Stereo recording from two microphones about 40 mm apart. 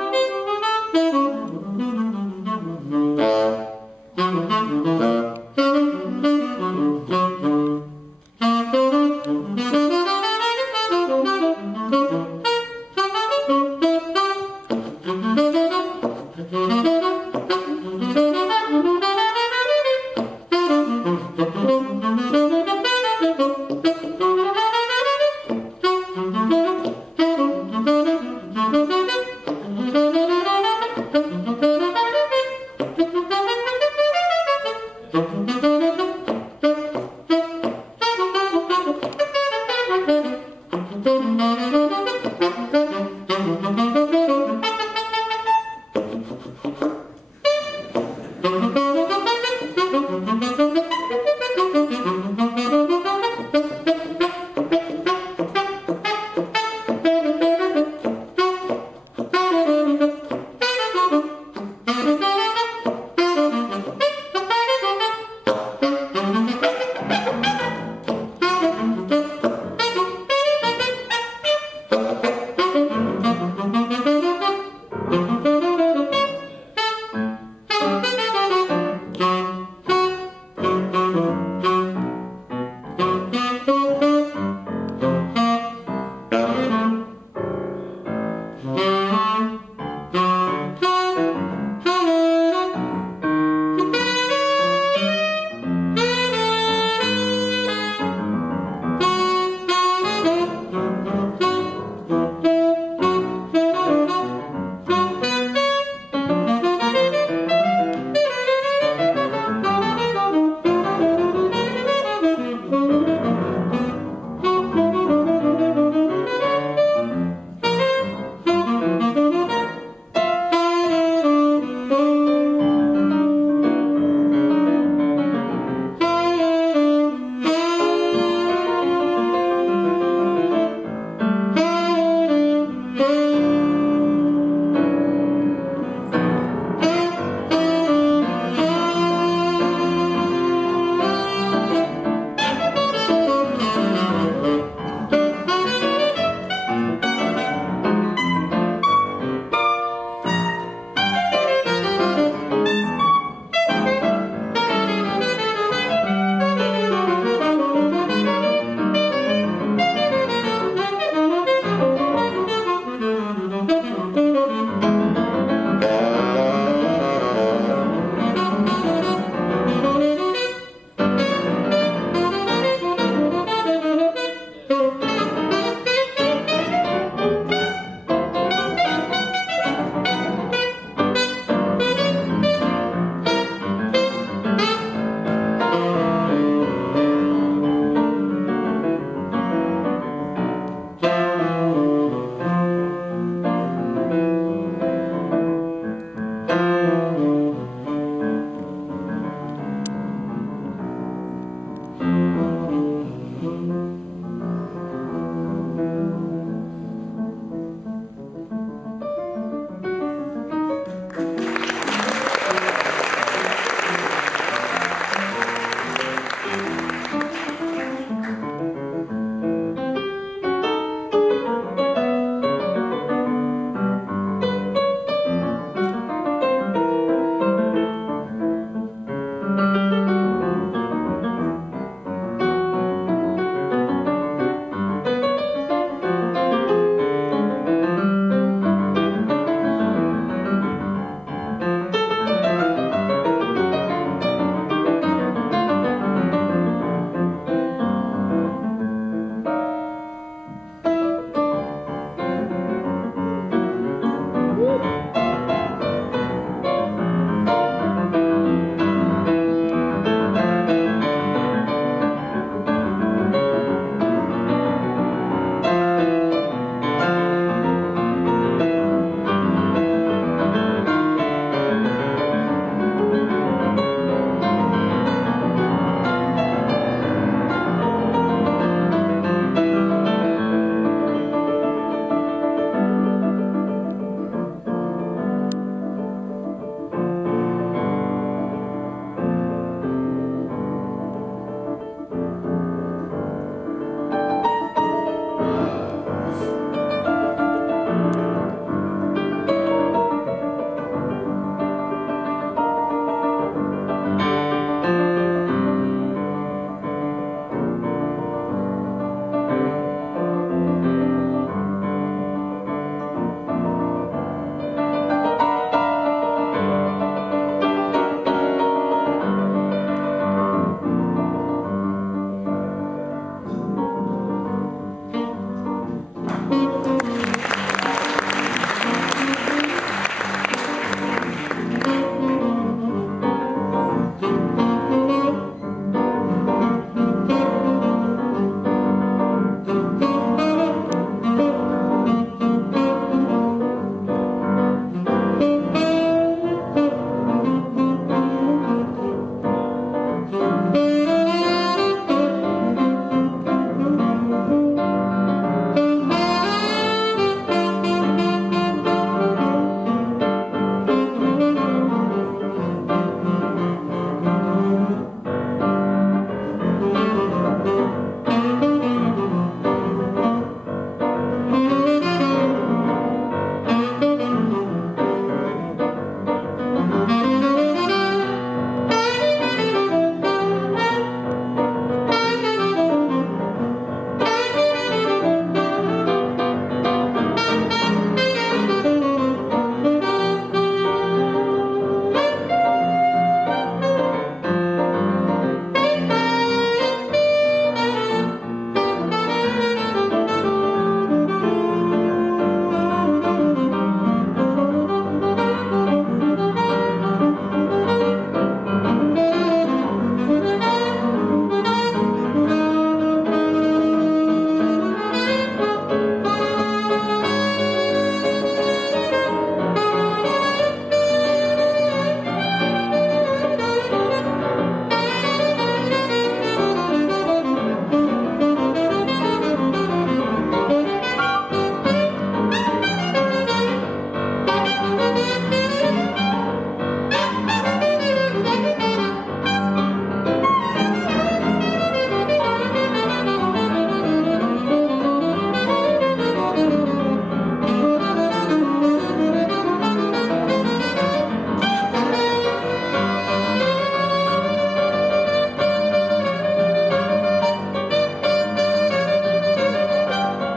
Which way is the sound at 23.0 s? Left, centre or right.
Centre.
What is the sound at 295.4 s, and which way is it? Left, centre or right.
Music, centre.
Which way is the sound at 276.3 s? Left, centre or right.
Centre.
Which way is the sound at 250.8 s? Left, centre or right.
Centre.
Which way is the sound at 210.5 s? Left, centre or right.
Centre.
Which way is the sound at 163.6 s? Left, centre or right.
Centre.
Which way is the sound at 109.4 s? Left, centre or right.
Centre.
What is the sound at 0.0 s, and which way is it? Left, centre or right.
Saxophone, centre.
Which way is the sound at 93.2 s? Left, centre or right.
Centre.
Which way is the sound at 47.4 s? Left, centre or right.
Centre.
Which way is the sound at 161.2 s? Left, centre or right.
Centre.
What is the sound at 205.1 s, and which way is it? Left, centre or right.
Music, centre.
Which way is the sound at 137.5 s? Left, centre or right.
Centre.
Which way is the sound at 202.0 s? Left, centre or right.
Centre.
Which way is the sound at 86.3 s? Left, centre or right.
Centre.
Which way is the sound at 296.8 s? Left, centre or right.
Centre.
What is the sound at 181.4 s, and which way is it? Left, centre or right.
Music, centre.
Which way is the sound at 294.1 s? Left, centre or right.
Centre.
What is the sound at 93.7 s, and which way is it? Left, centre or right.
Music, centre.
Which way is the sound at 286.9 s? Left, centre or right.
Centre.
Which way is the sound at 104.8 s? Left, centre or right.
Centre.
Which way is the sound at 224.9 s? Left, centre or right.
Centre.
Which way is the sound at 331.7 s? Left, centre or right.
Centre.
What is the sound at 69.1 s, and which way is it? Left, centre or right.
Music, centre.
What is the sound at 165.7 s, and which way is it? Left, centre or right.
Music, centre.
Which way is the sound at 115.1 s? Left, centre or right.
Centre.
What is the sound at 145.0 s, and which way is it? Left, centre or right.
Saxophone, centre.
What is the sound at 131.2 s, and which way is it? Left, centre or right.
Saxophone, centre.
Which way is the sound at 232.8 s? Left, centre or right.
Centre.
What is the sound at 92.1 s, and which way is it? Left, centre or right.
Saxophone, centre.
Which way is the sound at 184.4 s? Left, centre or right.
Centre.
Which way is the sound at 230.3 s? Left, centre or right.
Centre.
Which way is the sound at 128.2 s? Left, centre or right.
Centre.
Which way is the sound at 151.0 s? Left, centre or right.
Centre.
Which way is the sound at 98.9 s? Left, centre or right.
Centre.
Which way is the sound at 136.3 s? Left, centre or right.
Centre.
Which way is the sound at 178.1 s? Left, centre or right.
Centre.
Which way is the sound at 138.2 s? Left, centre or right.
Centre.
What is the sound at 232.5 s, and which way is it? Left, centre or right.
Music, left.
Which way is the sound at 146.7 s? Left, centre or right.
Centre.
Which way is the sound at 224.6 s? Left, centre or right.
Centre.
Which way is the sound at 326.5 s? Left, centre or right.
Centre.